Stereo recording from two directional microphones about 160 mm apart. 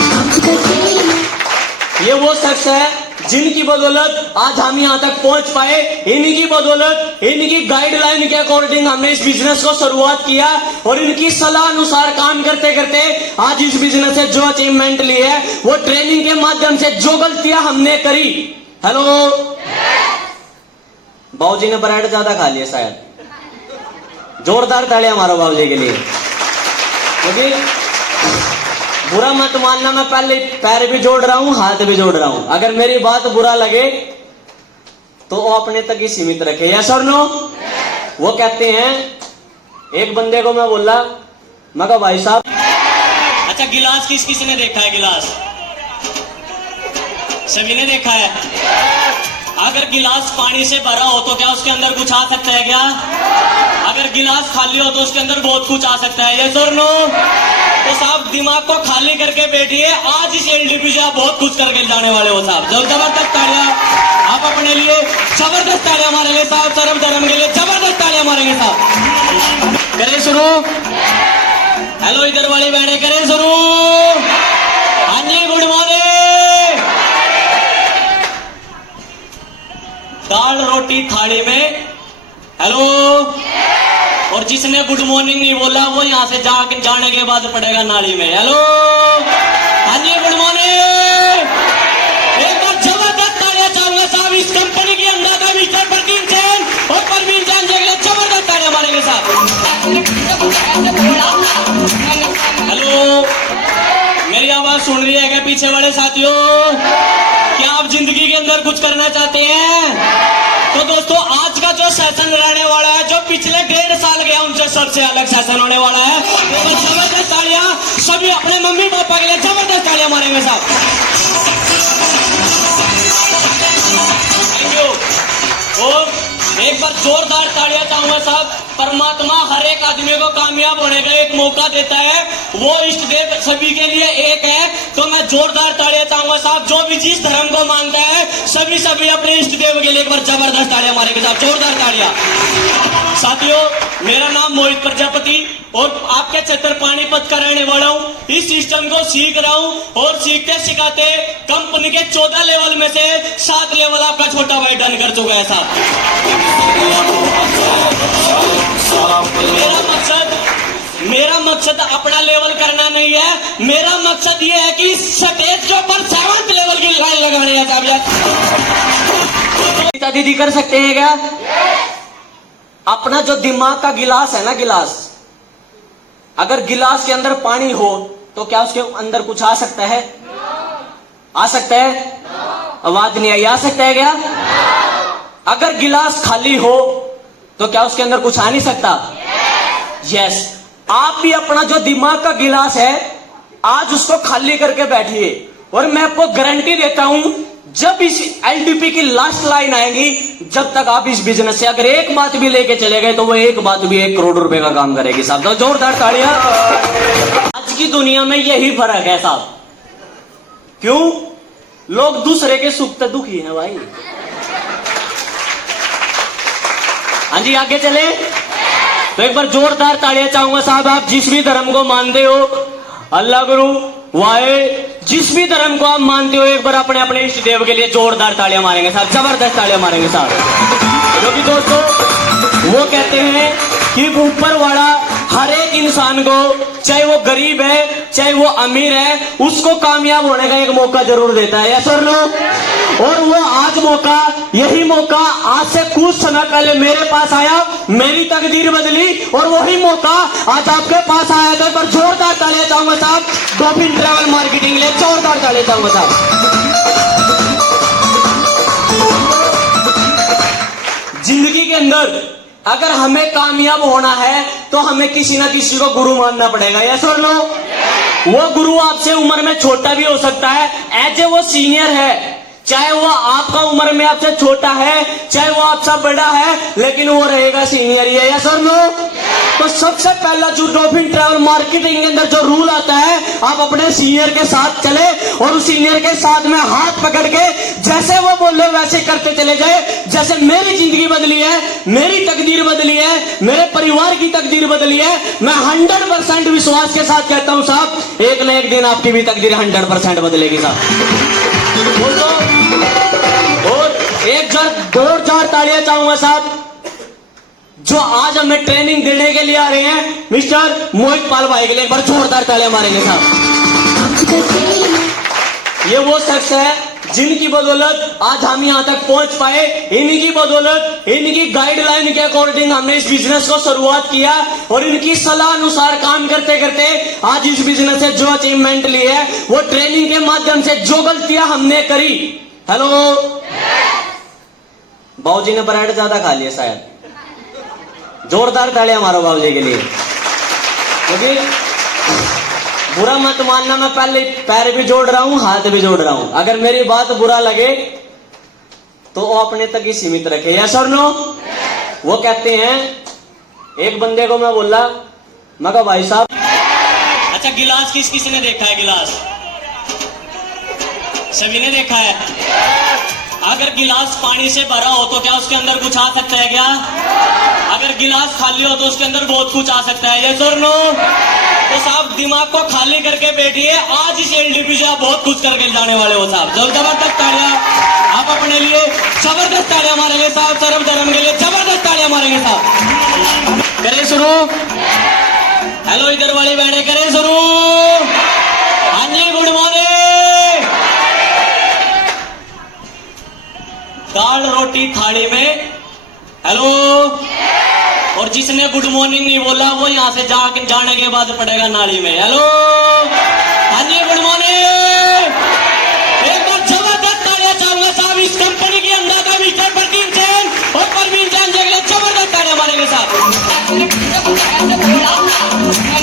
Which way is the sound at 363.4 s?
45° left (ahead or behind).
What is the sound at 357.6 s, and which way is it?
A man's voice, 50° left (ahead or behind).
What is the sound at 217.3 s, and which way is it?
A man's voice, 5° left (ahead or behind).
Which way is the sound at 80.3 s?
40° left (ahead or behind).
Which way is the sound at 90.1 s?
40° left (ahead or behind).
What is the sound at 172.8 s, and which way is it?
A man's voice, 5° left (ahead or behind).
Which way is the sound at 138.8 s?
45° left (ahead or behind).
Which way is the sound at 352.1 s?
20° left (ahead or behind).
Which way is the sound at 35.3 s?
20° left (ahead or behind).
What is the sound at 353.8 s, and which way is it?
A man's voice, 20° left (ahead or behind).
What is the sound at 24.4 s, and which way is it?
A man's voice, 20° left (ahead or behind).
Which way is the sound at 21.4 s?
20° left (ahead or behind).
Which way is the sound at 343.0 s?
20° left (ahead or behind).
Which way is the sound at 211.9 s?
10° left (ahead or behind).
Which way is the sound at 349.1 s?
20° left (ahead or behind).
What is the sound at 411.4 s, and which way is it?
Music, 40° left (ahead or behind).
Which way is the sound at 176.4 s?
10° left (ahead or behind).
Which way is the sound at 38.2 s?
20° left (ahead or behind).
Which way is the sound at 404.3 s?
35° left (ahead or behind).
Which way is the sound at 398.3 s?
35° left (ahead or behind).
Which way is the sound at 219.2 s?
10° left (ahead or behind).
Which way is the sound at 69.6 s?
30° left (ahead or behind).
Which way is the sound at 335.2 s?
25° left (ahead or behind).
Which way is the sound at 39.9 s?
20° left (ahead or behind).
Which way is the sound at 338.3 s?
20° left (ahead or behind).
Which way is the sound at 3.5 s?
25° left (ahead or behind).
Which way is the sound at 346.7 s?
20° left (ahead or behind).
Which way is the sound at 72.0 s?
35° left (ahead or behind).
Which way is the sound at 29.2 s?
20° left (ahead or behind).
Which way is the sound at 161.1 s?
45° left (ahead or behind).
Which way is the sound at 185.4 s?
10° left (ahead or behind).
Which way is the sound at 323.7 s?
25° left (ahead or behind).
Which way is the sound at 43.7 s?
45° left (ahead or behind).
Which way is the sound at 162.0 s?
40° left (ahead or behind).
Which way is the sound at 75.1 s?
40° left (ahead or behind).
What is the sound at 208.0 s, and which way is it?
A man's voice, 5° left (ahead or behind).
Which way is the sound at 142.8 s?
45° left (ahead or behind).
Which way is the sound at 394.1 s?
40° left (ahead or behind).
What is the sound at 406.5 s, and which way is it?
Music, 45° left (ahead or behind).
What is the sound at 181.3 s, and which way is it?
A man's voice, 10° left (ahead or behind).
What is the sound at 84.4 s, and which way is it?
A man's voice, 35° left (ahead or behind).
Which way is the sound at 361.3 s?
50° left (ahead or behind).